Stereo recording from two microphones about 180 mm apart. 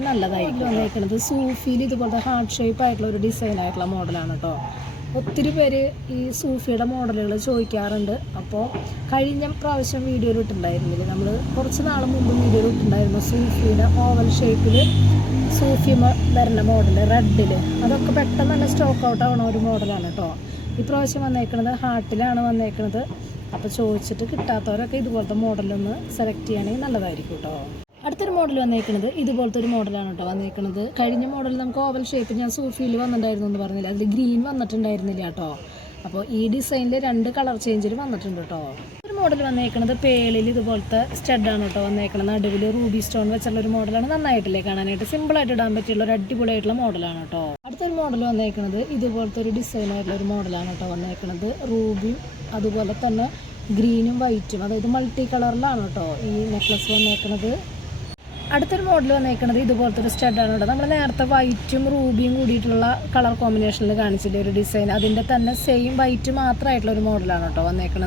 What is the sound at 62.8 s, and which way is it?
A woman's voice, 80° left.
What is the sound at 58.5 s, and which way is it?
Speech, 75° left (ahead or behind).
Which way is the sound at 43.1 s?
75° left (ahead or behind).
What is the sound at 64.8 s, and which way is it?
A woman's voice, 85° left.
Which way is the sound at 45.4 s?
85° left.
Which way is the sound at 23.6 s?
30° left (ahead or behind).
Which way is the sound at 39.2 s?
80° left.